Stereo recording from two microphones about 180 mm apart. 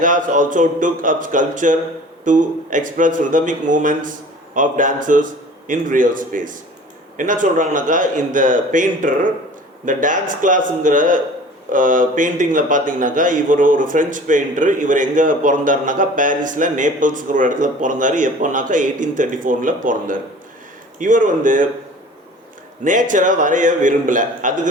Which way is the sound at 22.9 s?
45° right (ahead or behind).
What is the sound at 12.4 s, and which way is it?
A man's voice, 45° right (ahead or behind).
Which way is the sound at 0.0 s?
45° right (ahead or behind).